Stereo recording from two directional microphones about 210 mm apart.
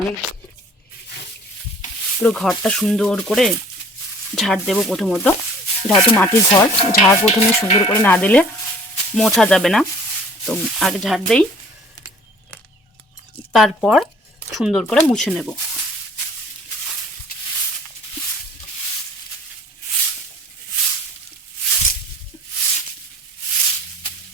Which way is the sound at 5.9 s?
10° left (ahead or behind).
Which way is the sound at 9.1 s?
Centre (ahead or behind).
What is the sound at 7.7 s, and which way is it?
Speech, 25° left (ahead or behind).